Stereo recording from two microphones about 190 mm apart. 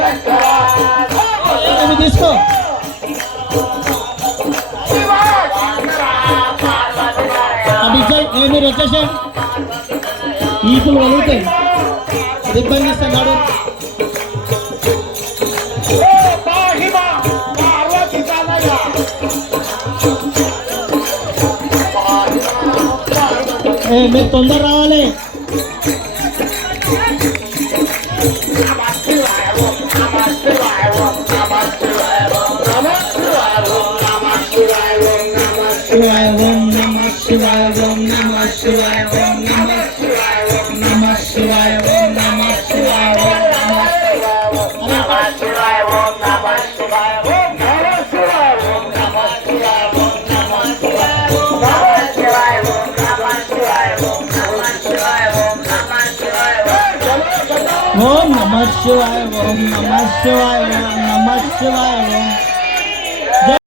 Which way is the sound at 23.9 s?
30° right (ahead or behind).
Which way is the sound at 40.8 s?
55° right (ahead or behind).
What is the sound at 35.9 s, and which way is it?
Music, 50° right (ahead or behind).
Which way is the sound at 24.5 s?
45° right (ahead or behind).